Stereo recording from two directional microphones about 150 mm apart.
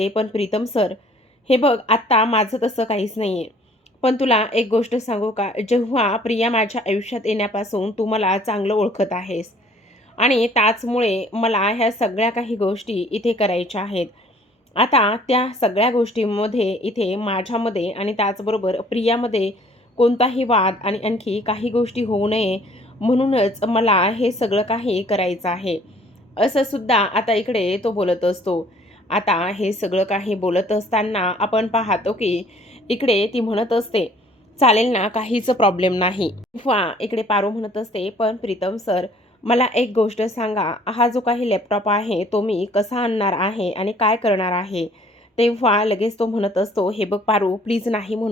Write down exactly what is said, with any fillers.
पण प्रीतम सर, हे बघ, आत्ता माझं तसं काहीच नाही आहे. पण तुला एक गोष्ट सांगू का, जेव्हा प्रिया माझ्या आयुष्यात येण्यापासून तू मला चांगलं ओळखत आहेस आणि त्याचमुळे मला ह्या सगळ्या काही गोष्टी इथे करायच्या आहेत. आता त्या सगळ्या गोष्टींमध्ये इथे माझ्यामध्ये आणि त्याचबरोबर प्रियामध्ये कोणताही वाद आणि आणखी काही गोष्टी होऊ नये म्हणूनच मला हे सगळं काही करायचं आहे, असं सुद्धा आता इकडे तो बोलत असतो. आता हे सगळं काही बोलत असताना आपण पाहतो की इकडे ती म्हणत असते, चालेल ना, काहीच प्रॉब्लेम नाही. वा इकडे पारू म्हणत असते, पण प्रीतम सर, मला एक गोष्ट सांगा, हा जो काही लॅपटॉप आहे तो मी कसा आणणार आहे आणि काय करणार आहे. तेव्हा लगेच तो म्हणत असतो, हे बघ पारू, प्लीज नाही म्हणू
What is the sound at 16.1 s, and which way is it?
A woman's voice, 40° left (ahead or behind).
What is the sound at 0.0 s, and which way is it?
A woman's voice, 45° left (ahead or behind).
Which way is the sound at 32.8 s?
40° left (ahead or behind).